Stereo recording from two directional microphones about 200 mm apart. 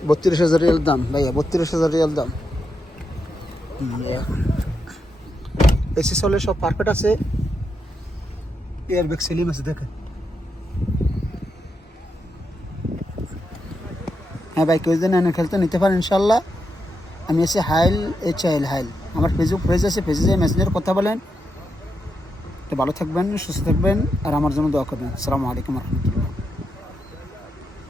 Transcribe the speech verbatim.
বত্রিশ হাজার রিয়াল দাম ভাইয়া, বত্রিশ হাজার রিয়াল দাম। এসি চলে, সব পারফেক্ট আছে, এয়ার ব্যাগ সেলিম আছে দেখেন। হ্যাঁ ভাই, কেউ যদি এনে খেলতে নিতে পারেন ইনশাল্লাহ। আমি আছি হাইল এইচ আইল হাইল, আমার ফেসবুক পেজ আছে, পেজে যাই মেসেঞ্জার কথা বলেন। তো ভালো থাকবেন, সুস্থ থাকবেন, আর আমার জন্য দোয়া করবেন। আসসালামু আলাইকুম রহমতুল্লাহ।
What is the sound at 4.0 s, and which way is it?
Speech, 30° left (ahead or behind).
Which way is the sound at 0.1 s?
20° left (ahead or behind).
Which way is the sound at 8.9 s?
15° left (ahead or behind).